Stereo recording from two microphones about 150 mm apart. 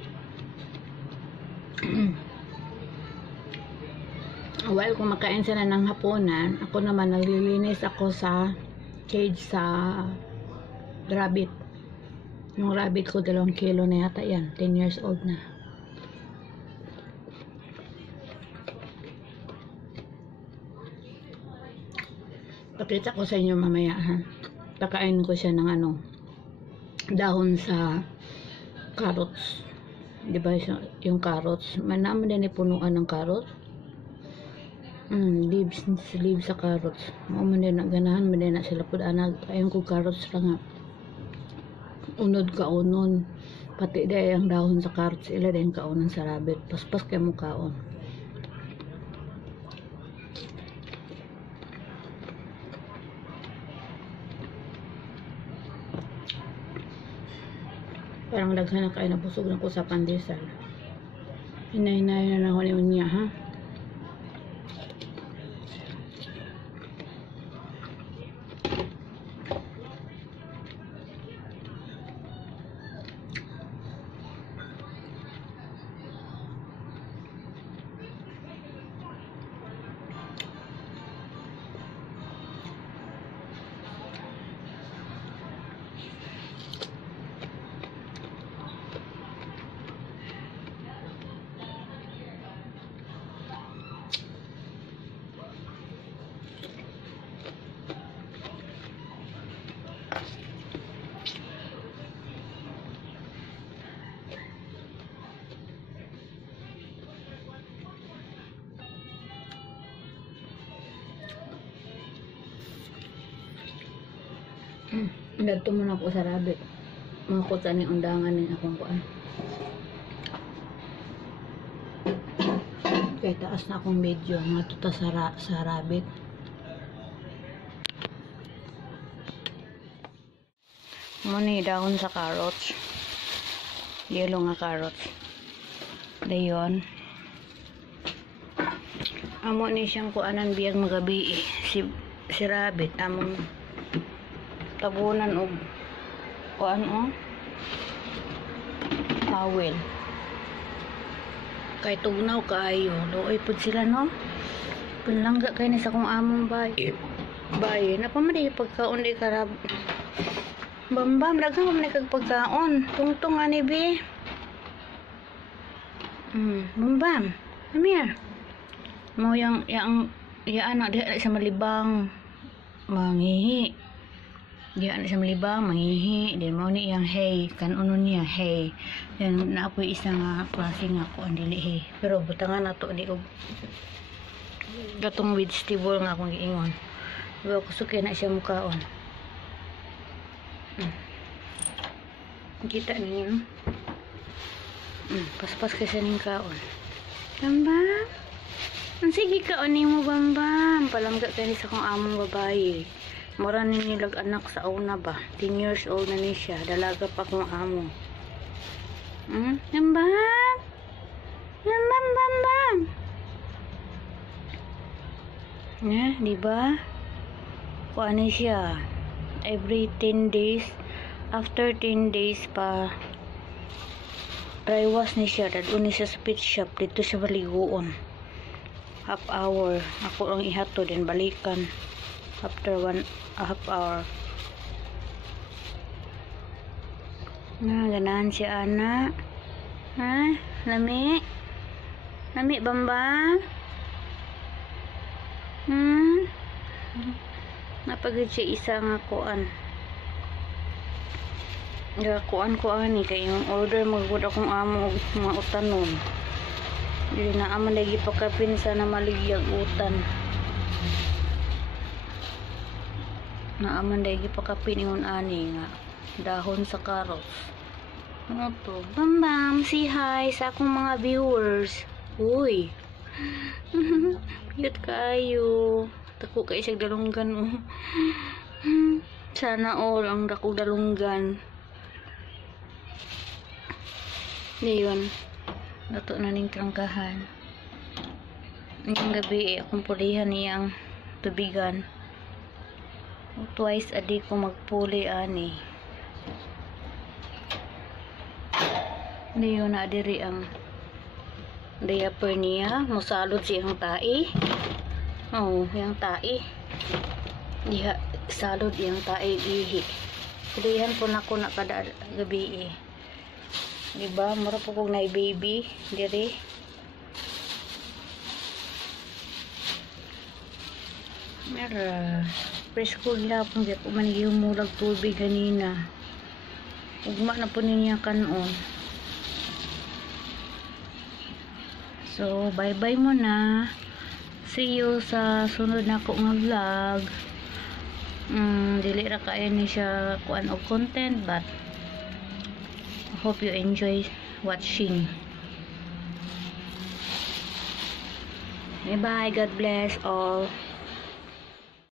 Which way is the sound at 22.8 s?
5° left (ahead or behind).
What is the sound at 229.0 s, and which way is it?
Speech, 15° right (ahead or behind).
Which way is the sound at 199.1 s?
5° right (ahead or behind).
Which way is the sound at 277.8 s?
Centre (ahead or behind).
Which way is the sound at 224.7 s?
20° right (ahead or behind).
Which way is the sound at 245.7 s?
10° right (ahead or behind).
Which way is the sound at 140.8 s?
10° right (ahead or behind).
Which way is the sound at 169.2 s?
15° right (ahead or behind).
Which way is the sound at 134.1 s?
5° right (ahead or behind).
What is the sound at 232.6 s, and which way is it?
Speech, 10° right (ahead or behind).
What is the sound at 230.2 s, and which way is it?
Speech, 15° right (ahead or behind).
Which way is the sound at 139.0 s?
10° right (ahead or behind).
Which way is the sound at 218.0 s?
15° right (ahead or behind).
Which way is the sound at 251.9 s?
15° right (ahead or behind).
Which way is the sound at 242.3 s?
15° right (ahead or behind).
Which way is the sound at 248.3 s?
10° right (ahead or behind).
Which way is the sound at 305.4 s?
10° left (ahead or behind).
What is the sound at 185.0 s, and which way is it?
Speech, 5° right (ahead or behind).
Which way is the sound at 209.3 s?
5° right (ahead or behind).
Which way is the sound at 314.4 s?
5° right (ahead or behind).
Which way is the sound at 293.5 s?
10° right (ahead or behind).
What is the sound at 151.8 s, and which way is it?
Speech, 5° right (ahead or behind).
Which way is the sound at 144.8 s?
5° right (ahead or behind).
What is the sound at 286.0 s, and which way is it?
Speech, centre (ahead or behind).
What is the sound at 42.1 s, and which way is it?
Speech, centre (ahead or behind).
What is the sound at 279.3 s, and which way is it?
Speech, centre (ahead or behind).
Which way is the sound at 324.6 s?
5° right (ahead or behind).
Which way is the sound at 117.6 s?
15° left (ahead or behind).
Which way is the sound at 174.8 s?
5° right (ahead or behind).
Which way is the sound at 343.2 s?
5° right (ahead or behind).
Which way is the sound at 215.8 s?
15° right (ahead or behind).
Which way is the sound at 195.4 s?
5° right (ahead or behind).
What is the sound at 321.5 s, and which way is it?
Speech, 5° right (ahead or behind).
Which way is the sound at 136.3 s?
15° right (ahead or behind).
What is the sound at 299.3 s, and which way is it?
Speech, 5° right (ahead or behind).